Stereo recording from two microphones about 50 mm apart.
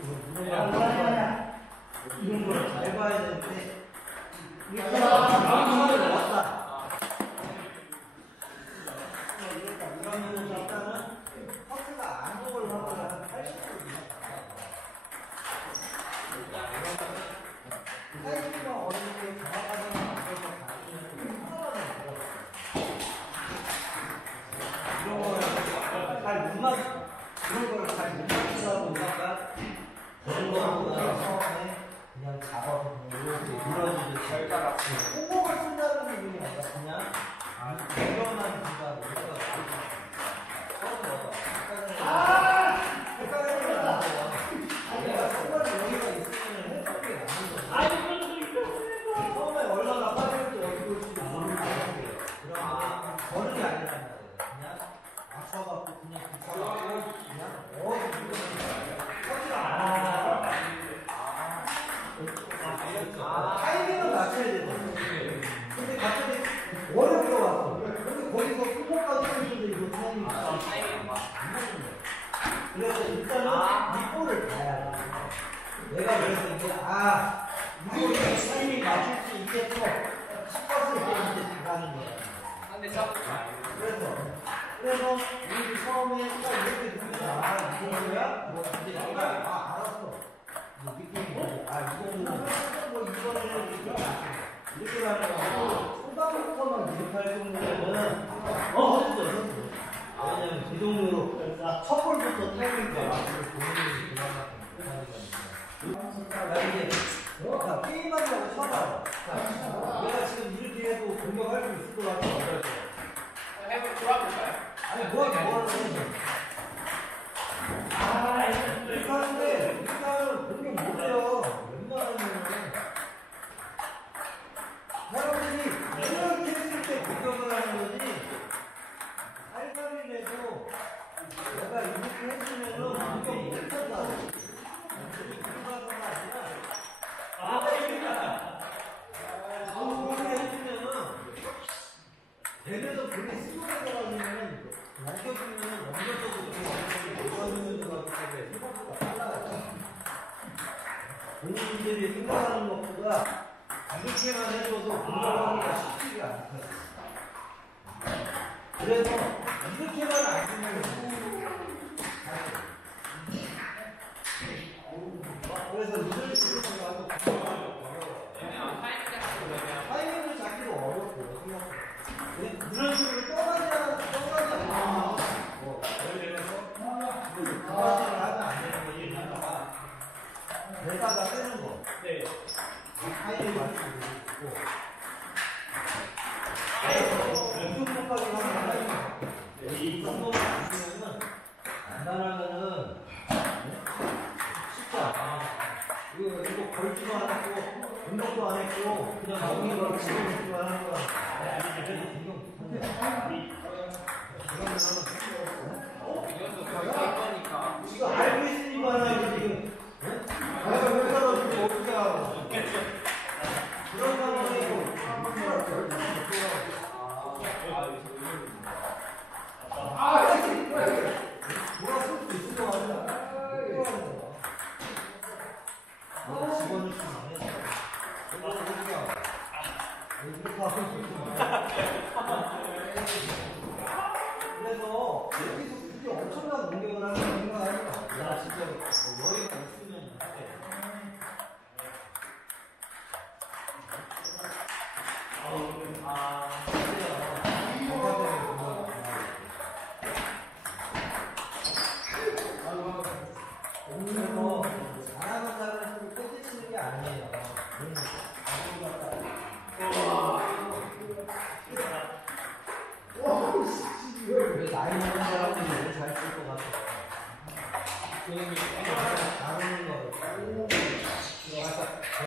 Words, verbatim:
이런 걸 잘 봐야 되는데. 그래서 일단은 이 볼을 봐야 돼. 내가 그래서 이제 아 이거 타이밍 맞출 수 있겠어 싶었을 때 이제 다 가는 거야. 그래서 그래서 우리 처음에 딱 이렇게 보니까 아 이거야? 뭐 이제 내가 아 알았어. 느낌이 아 이거는 뭐 이거는 이렇게 이렇게 하는 거. 초반부터만 이렇게 할 정도면은 어 됐어. 왜냐면自動으로 첫 볼부터 타이밍 때 맞추고 본인이 그만큼 자 이제 자 게임하려고 쳐봐. 자 내가 지금 이렇게 해도 공격할 수 있을 것 같아. 해볼 돌아볼까요? 아니 뭐하게 뭐하는 거지? 아 이렇게 하는데 이렇게 하면 공격 못해요. 웬만하면은 사람들이 이렇게 했을 때 공격을 하는 거지. 살살이라도 내가 이렇게 해주면은 공격 못한다. 이렇게 공격하는 거 아니라 아 이렇게 해주면은 배에서 그게 스노우볼하면은 넘겨주면은 넘겨줘도 그게 넘겨주는 거가 때문에 생각보다 빨라요. 본인들이 생각하는 것보다 이렇게만 해줘도 공격하기가 쉽지가 않아요. 그래서 이렇게만 안 주면 그래서 이걸 이렇게 하고 타이밍을 잡기도 어렵고 이런 식으로 떠가지 떠가지 않아. 뭐 예를 들어서 떠가지를 하면 안 되는 거 얘기하다가 내다가 빼는 거. 네. 타이밍 맞추고 있고. 이쪽까지 하면 이 정도만 안 주면은 간단하면은 쉽지 않아. 이거 이거 걸지도 않았고 운동도 안 했고 그냥 먹는 거 치고 있기만 하는 거야. 그래도 이거 못한대. 그러면은 이거 알고 있으니까 하나 지금 내가 왜 떨어지고 어떻게 하고 그런 상황이고 아, 돌아설 수 있을 것 같아. 너 집어줄 수 있네. 이거 어떻게 하고? 이렇게 하고 그래서 여기서 굳이 엄청난 공격을 하는 생각하지 마. 야, 진짜 머리가 있으면 해. 아, 그래서 잘하는 사람은 끝에 치는 게 아니에요. 왜 나이 먹은 사람들이 왜 잘 쓸 것 같아? 나누는 거.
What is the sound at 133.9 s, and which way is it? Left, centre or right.
Tambourine, centre.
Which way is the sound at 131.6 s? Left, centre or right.
Centre.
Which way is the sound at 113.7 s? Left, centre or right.
Left.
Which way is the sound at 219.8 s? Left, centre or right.
Centre.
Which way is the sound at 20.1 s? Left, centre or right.
Left.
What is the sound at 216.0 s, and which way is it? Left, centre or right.
Ping, centre.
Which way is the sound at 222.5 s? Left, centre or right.
Centre.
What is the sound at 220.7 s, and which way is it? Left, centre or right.
Ping, centre.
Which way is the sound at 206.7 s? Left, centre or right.
Centre.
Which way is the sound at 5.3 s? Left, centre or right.
Centre.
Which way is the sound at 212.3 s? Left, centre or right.
Centre.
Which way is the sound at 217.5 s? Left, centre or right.
Centre.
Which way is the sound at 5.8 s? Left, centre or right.
Centre.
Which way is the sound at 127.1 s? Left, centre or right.
Centre.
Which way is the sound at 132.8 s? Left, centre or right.
Left.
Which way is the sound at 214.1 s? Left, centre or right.
Centre.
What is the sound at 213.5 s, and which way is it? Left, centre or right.
Ping, centre.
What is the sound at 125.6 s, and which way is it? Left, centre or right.
Music, centre.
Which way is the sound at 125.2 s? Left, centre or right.
Centre.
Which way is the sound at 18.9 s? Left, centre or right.
Centre.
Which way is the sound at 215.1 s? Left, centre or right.
Centre.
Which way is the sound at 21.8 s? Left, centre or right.
Centre.